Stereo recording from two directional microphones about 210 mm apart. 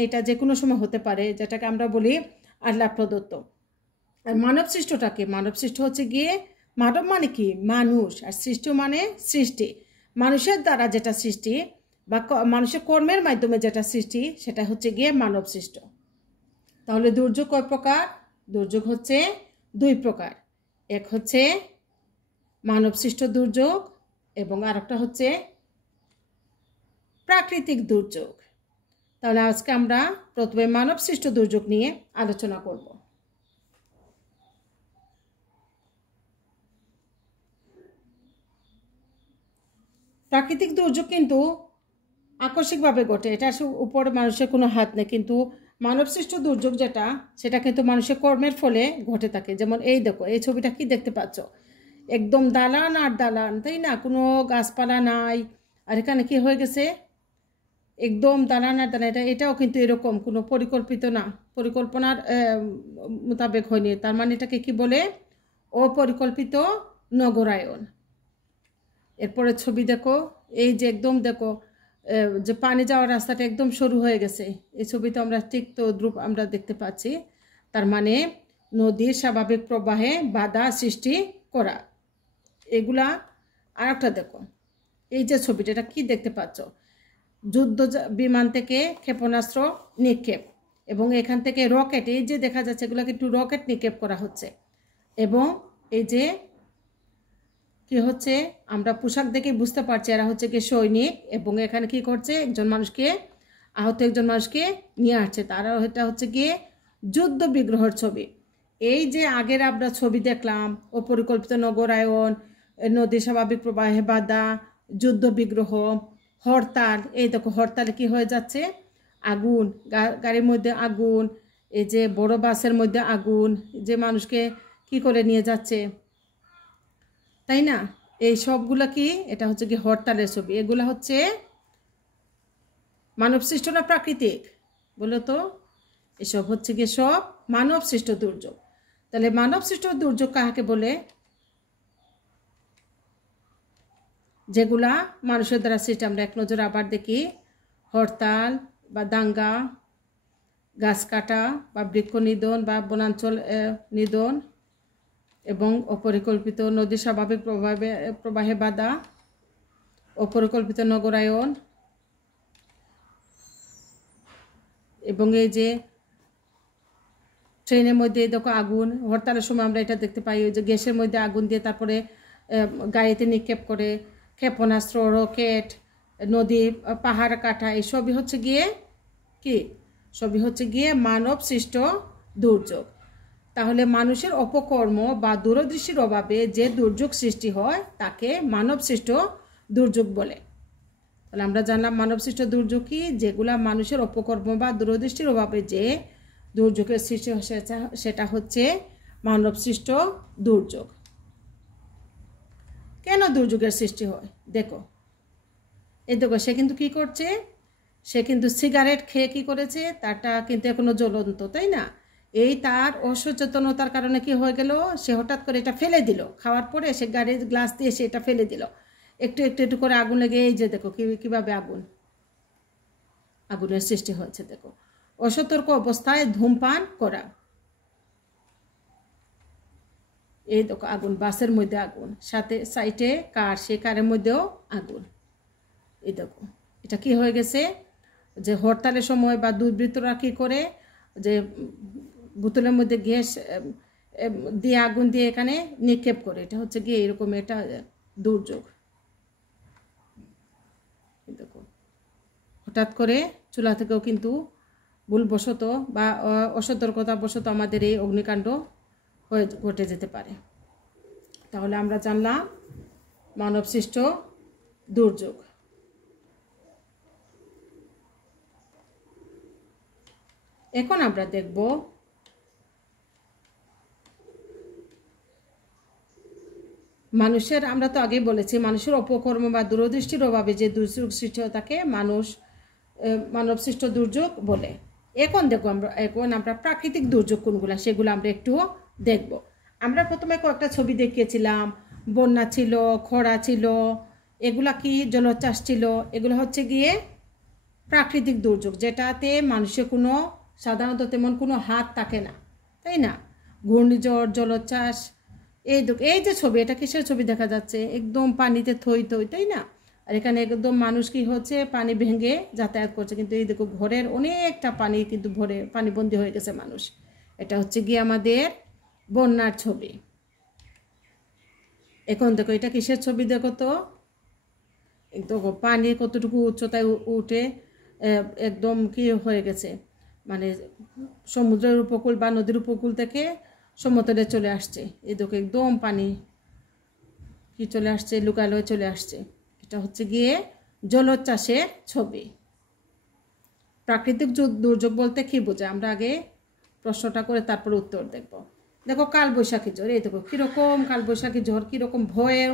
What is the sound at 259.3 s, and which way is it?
A woman's voice, 45° left (ahead or behind).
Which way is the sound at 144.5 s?
45° left (ahead or behind).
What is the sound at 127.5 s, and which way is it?
Speech, 45° left (ahead or behind).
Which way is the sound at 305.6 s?
45° left (ahead or behind).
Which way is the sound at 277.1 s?
45° left (ahead or behind).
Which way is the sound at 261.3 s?
45° left (ahead or behind).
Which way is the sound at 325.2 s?
45° left (ahead or behind).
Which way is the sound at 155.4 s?
45° left (ahead or behind).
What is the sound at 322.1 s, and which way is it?
A woman's voice, 45° left (ahead or behind).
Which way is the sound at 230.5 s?
50° left (ahead or behind).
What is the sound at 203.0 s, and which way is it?
Speech, 45° left (ahead or behind).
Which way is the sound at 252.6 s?
45° left (ahead or behind).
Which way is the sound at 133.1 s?
45° left (ahead or behind).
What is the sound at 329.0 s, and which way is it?
Speech, 45° left (ahead or behind).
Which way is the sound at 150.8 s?
45° left (ahead or behind).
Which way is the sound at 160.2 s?
45° left (ahead or behind).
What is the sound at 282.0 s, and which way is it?
Speech, 45° left (ahead or behind).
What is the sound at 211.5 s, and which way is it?
Speech, 45° left (ahead or behind).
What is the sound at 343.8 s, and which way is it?
Speech, 45° left (ahead or behind).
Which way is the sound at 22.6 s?
45° left (ahead or behind).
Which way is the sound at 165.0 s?
45° left (ahead or behind).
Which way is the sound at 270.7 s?
50° left (ahead or behind).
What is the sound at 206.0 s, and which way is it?
Speech, 45° left (ahead or behind).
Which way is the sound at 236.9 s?
45° left (ahead or behind).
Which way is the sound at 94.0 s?
45° left (ahead or behind).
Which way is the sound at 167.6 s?
45° left (ahead or behind).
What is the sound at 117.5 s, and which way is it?
Speech, 45° left (ahead or behind).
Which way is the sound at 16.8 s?
40° left (ahead or behind).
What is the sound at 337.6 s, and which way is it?
Speech, 50° left (ahead or behind).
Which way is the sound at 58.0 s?
40° left (ahead or behind).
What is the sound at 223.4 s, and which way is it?
Speech, 45° left (ahead or behind).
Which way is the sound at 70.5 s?
45° left (ahead or behind).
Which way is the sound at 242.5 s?
45° left (ahead or behind).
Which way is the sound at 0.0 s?
45° left (ahead or behind).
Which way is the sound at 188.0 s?
45° left (ahead or behind).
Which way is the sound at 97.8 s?
50° left (ahead or behind).